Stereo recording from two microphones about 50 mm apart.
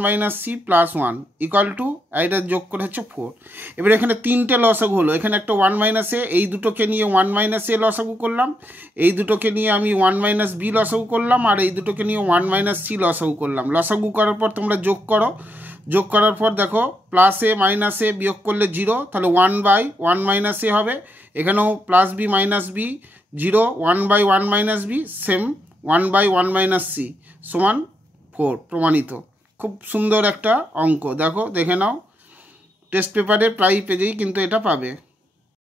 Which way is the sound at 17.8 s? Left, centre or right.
Right.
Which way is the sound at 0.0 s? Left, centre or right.
Right.